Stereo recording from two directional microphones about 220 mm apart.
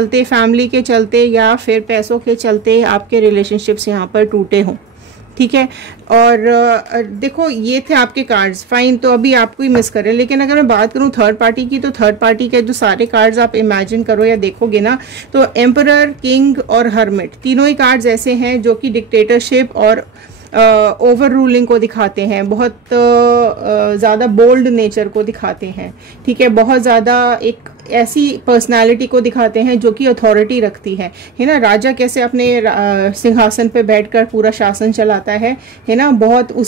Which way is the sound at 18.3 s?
50° right (ahead or behind).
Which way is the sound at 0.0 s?
50° right (ahead or behind).